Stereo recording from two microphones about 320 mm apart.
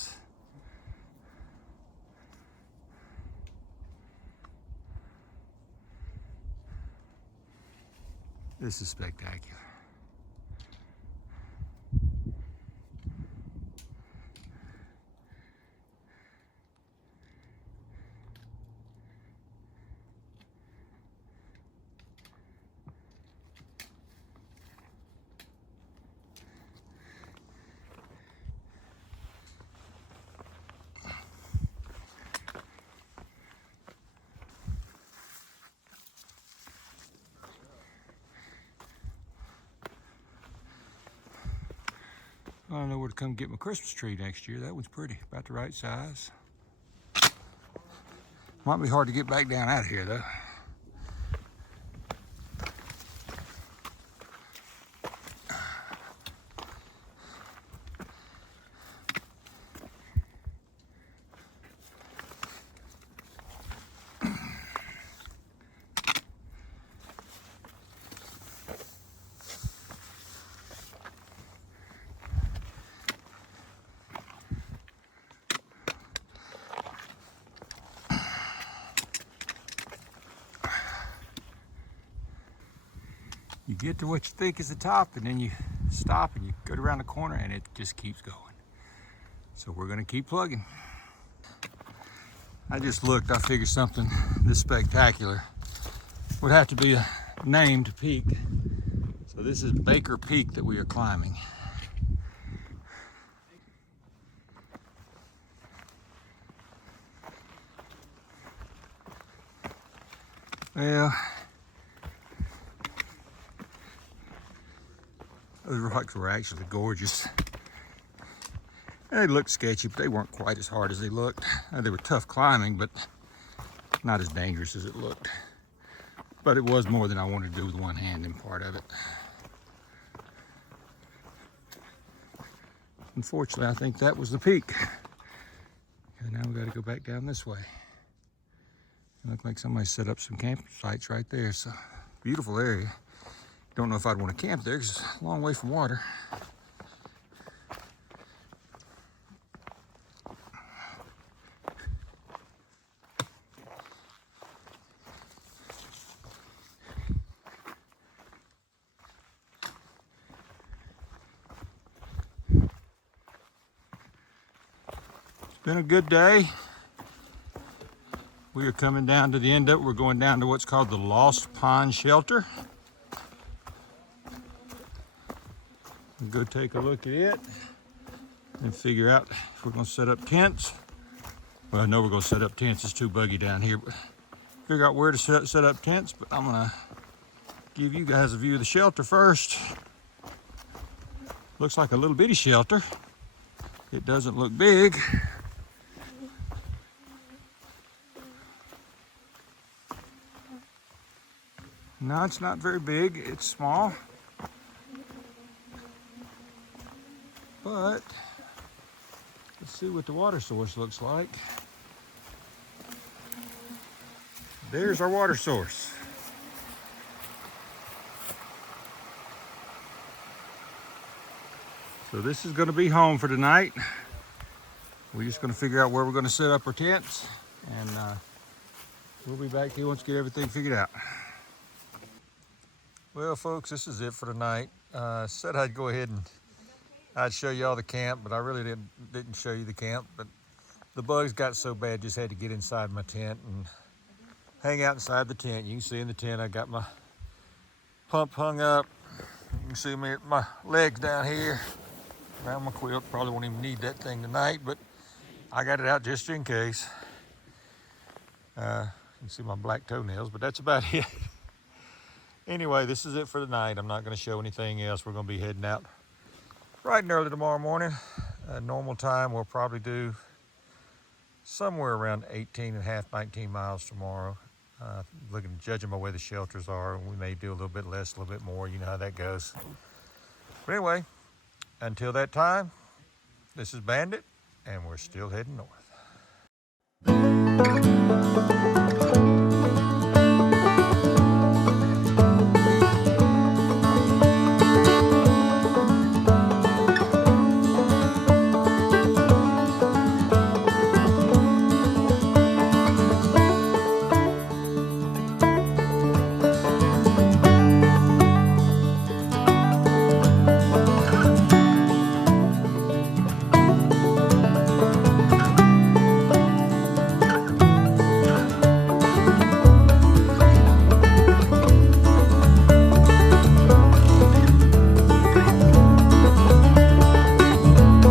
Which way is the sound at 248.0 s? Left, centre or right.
Centre.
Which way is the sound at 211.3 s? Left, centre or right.
Centre.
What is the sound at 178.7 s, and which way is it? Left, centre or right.
Speech, centre.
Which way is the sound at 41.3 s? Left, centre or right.
Centre.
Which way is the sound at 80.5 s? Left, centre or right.
Centre.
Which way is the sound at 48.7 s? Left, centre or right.
Centre.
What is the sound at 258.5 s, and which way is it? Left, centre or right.
Speech, centre.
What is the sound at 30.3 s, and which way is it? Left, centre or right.
Walk, centre.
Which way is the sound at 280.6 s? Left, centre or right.
Centre.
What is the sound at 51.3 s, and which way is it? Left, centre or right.
Walk, centre.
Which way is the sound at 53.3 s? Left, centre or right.
Centre.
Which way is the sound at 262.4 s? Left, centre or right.
Centre.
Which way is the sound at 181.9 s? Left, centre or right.
Centre.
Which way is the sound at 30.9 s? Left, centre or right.
Centre.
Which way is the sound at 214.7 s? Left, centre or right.
Centre.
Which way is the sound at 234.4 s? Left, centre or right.
Centre.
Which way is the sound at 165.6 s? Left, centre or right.
Centre.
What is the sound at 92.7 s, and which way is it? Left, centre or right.
Speech, centre.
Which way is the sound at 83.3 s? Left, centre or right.
Centre.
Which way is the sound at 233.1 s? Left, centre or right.
Centre.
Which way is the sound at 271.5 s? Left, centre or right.
Centre.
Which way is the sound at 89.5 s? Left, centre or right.
Centre.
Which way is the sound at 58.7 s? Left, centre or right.
Centre.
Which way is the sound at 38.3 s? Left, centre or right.
Centre.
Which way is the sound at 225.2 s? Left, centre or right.
Centre.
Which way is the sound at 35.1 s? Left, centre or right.
Centre.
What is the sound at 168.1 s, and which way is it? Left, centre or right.
Speech, centre.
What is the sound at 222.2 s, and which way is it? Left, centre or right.
Speech, centre.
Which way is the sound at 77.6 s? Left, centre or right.
Centre.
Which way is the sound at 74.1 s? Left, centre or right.
Centre.